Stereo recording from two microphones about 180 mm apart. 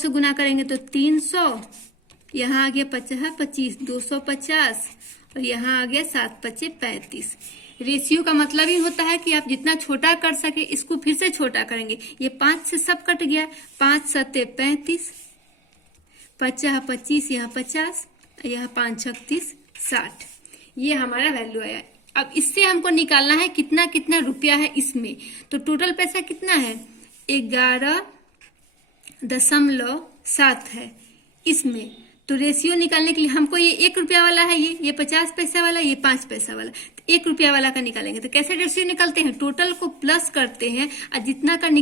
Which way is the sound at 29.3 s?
70° left (ahead or behind).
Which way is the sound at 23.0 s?
60° left (ahead or behind).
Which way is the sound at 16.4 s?
75° left (ahead or behind).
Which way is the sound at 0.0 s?
70° left (ahead or behind).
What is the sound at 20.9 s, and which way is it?
A woman's voice, 35° left (ahead or behind).